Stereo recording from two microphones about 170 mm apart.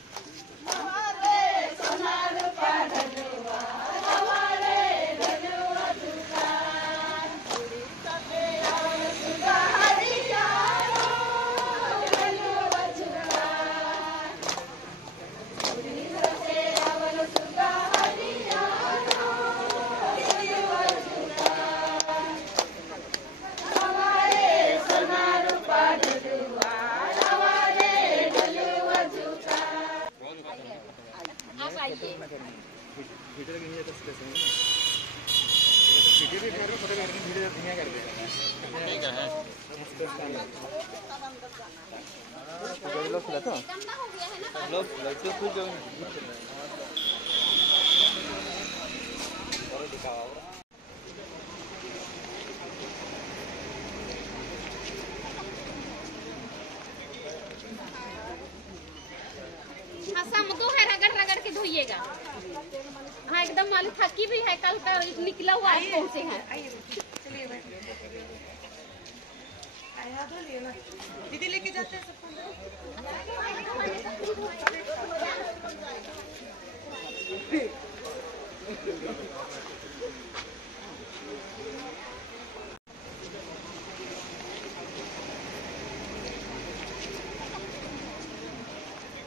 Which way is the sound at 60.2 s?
80° left.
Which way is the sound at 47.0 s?
30° right (ahead or behind).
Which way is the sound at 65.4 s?
40° left (ahead or behind).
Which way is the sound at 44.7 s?
40° left (ahead or behind).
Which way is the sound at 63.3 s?
90° left.